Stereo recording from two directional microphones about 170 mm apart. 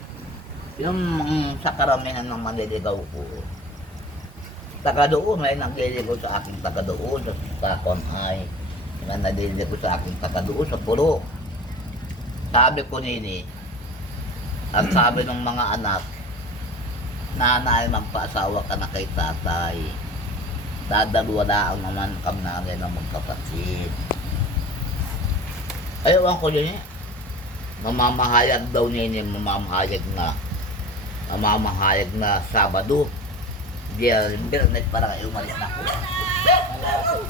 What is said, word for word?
Yung sa karamihan ng manliligaw ko, taga doon ay nagliligaw sa aking taga doon sa Sakon ay na naliligaw sa aking taga doon sa Puro. Sabi ko nini, at sabi ng mga anak, nanay magpaasawa ka na kay tatay. Dadalwala ang naman kami nanay ng magkapatid. Ayaw ko yun eh. Mamamahayag daw nini, mamamahayag na. Mamamahayag na Sabado. Biyernes parang umalis na ako.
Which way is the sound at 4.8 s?
35° left (ahead or behind).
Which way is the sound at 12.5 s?
35° left (ahead or behind).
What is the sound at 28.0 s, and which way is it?
Speech, 50° left (ahead or behind).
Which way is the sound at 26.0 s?
35° left (ahead or behind).